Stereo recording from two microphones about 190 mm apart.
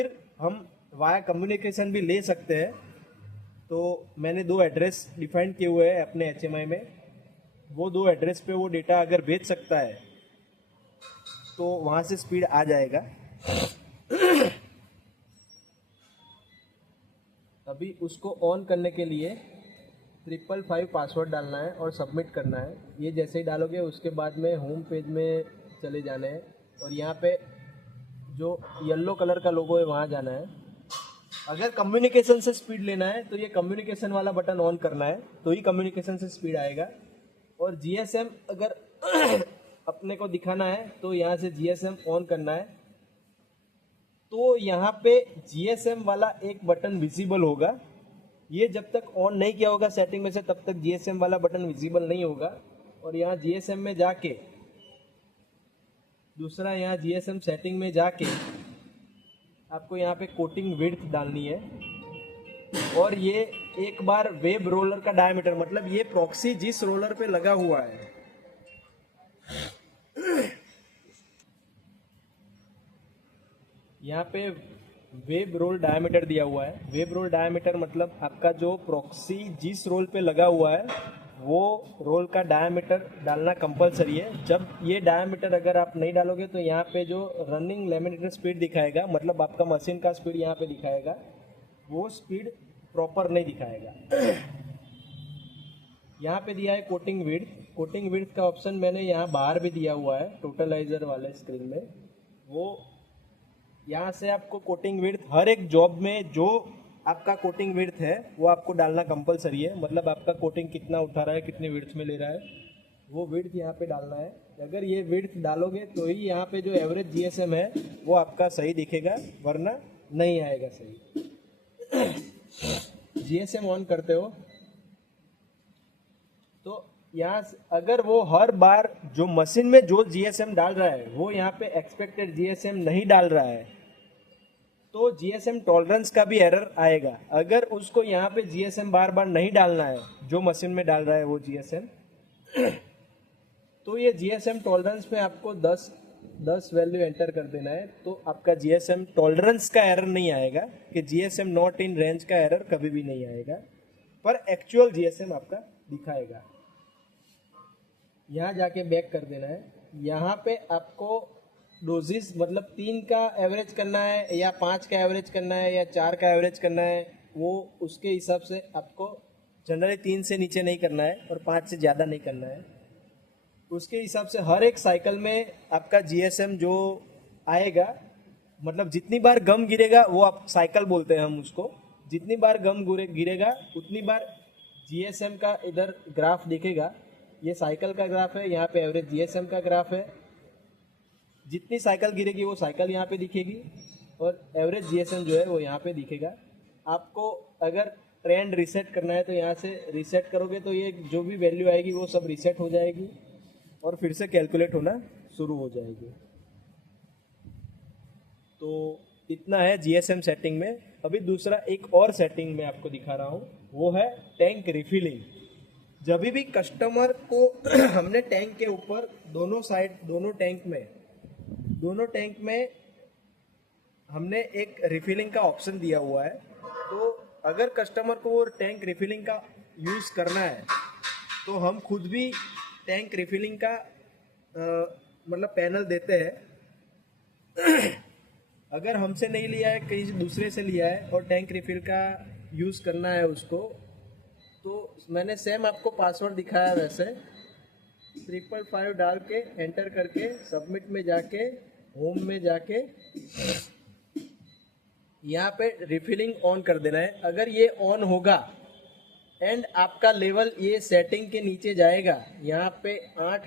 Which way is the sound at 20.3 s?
25° left (ahead or behind).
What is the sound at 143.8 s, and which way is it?
A man's voice, 35° left (ahead or behind).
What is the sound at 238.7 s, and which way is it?
Speech, 45° left (ahead or behind).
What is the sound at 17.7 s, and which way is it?
A man's voice, 25° left (ahead or behind).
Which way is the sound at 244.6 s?
50° left (ahead or behind).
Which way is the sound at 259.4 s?
50° left (ahead or behind).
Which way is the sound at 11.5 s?
40° left (ahead or behind).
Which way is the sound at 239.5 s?
45° left (ahead or behind).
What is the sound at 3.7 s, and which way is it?
A man's voice, 40° left (ahead or behind).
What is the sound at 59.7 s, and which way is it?
Speech, 35° left (ahead or behind).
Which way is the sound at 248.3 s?
50° left (ahead or behind).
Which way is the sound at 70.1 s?
65° left (ahead or behind).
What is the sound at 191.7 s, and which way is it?
Speech, 40° left (ahead or behind).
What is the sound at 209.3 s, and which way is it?
Speech, 45° left (ahead or behind).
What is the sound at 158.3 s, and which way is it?
Speech, 40° left (ahead or behind).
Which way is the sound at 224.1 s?
50° left (ahead or behind).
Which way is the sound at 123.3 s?
35° left (ahead or behind).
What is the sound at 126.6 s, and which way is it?
Speech, 35° left (ahead or behind).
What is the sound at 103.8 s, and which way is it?
A man's voice, 35° left (ahead or behind).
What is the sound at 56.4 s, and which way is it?
Speech, 30° left (ahead or behind).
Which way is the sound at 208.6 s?
35° left (ahead or behind).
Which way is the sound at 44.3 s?
30° left (ahead or behind).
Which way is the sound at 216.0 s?
40° left (ahead or behind).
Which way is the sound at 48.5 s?
35° left (ahead or behind).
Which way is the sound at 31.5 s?
25° left (ahead or behind).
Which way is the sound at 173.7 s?
40° left (ahead or behind).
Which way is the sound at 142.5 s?
35° left (ahead or behind).